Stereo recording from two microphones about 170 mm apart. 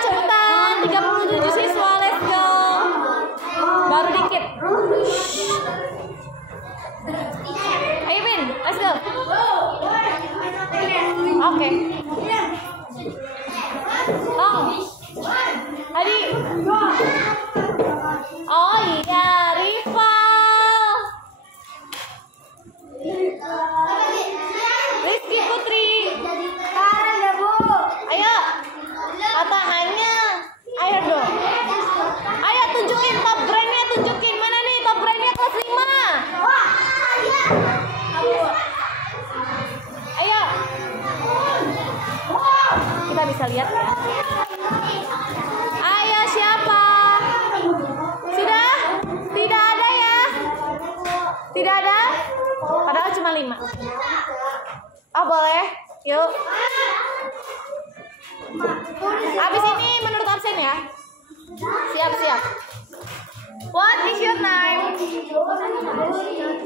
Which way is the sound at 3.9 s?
20° left (ahead or behind).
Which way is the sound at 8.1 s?
25° left (ahead or behind).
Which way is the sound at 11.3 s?
20° left (ahead or behind).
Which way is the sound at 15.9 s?
20° left (ahead or behind).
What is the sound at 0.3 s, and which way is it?
Singing, 25° left (ahead or behind).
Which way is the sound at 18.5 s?
30° left (ahead or behind).